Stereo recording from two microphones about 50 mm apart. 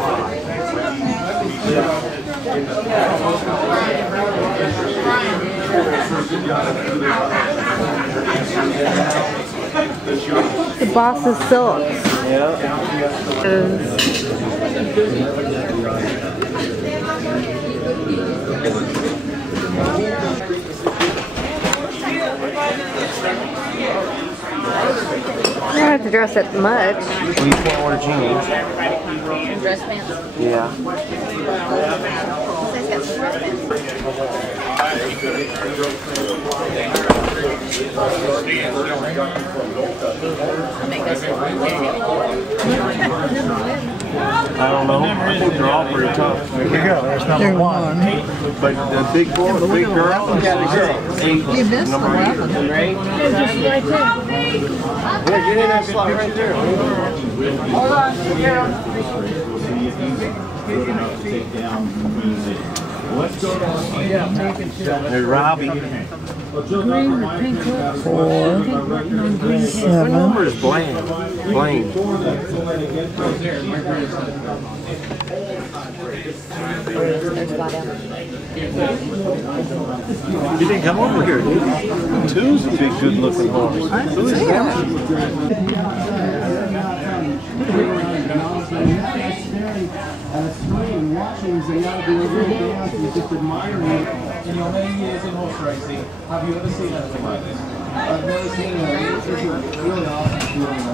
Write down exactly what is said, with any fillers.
The Boss's Silks. Yeah. I don't have to dress it much. Well, you can't order jeans. Dress pants? Yeah. I don't know. I think they're all pretty tough. There you go. There's number one. But the big boy, the big girl, you missed the weapon, right? Just right there. Yeah, get in that slot right there. Hold on, there's Robbie. Four, seven. What number is Blaine? Blaine. You didn't come over here, did you? Two's a big, good-looking horse. Who is that? Uh, swing, watching Zaynab do every dance and just admiring it. In your many years in horse racing, have you ever seen anything like this? I've never seen it. It's really awesome.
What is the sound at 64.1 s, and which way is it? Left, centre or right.
Speech, centre.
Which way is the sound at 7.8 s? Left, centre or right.
Centre.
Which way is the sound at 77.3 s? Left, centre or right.
Centre.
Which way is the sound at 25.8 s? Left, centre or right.
Left.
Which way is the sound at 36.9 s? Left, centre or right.
Centre.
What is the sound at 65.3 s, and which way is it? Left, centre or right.
Speech, centre.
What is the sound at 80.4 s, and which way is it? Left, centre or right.
Speech, centre.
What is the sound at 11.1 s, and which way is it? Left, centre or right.
Speech, left.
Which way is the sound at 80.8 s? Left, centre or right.
Centre.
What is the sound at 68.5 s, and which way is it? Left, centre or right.
Speech, centre.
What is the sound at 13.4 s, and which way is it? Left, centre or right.
Speech, centre.